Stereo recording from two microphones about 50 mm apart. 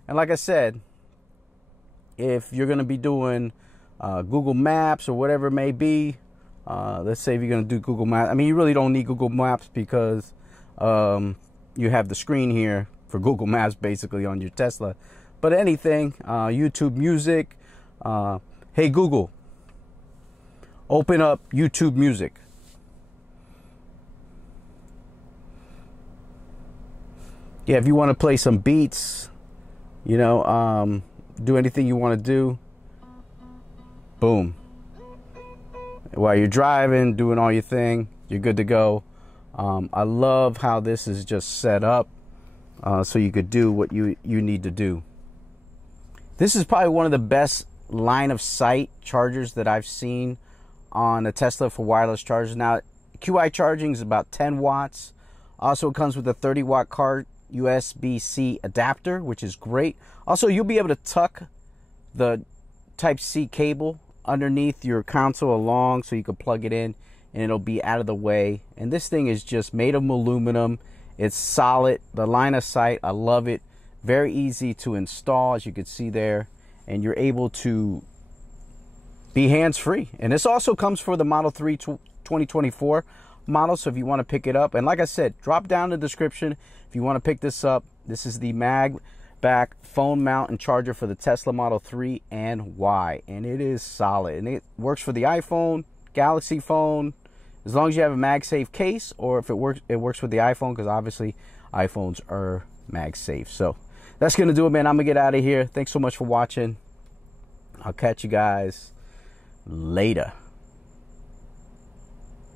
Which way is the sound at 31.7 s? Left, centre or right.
Centre.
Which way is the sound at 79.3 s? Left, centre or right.
Left.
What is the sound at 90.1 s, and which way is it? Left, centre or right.
Speech, left.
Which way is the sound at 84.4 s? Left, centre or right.
Left.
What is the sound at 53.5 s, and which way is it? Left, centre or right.
Speech, left.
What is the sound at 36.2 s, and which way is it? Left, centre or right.
Speech, centre.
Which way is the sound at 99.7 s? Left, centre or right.
Left.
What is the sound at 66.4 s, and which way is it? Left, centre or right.
Speech, left.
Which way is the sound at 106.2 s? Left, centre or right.
Centre.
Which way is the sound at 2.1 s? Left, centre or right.
Centre.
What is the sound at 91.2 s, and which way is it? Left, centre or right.
Speech, left.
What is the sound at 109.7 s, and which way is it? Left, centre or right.
Speech, left.